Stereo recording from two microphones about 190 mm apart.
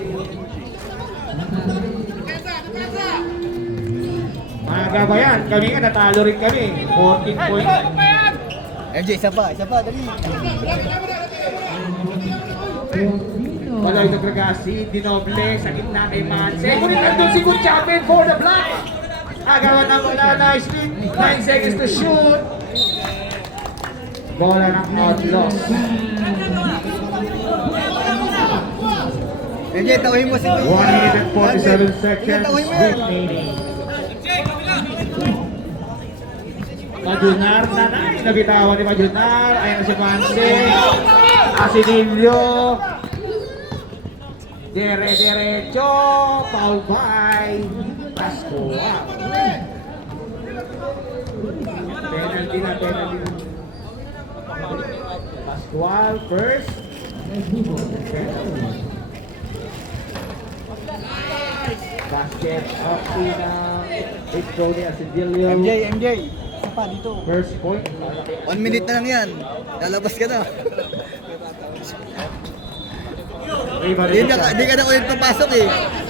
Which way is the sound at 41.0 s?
55° left (ahead or behind).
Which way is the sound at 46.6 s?
45° left (ahead or behind).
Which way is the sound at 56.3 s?
50° left (ahead or behind).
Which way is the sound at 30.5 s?
35° left (ahead or behind).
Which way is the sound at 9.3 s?
40° right (ahead or behind).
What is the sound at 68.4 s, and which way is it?
Speech, 60° right (ahead or behind).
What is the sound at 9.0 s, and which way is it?
Speech, 55° right (ahead or behind).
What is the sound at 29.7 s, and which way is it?
A man's voice, 55° right (ahead or behind).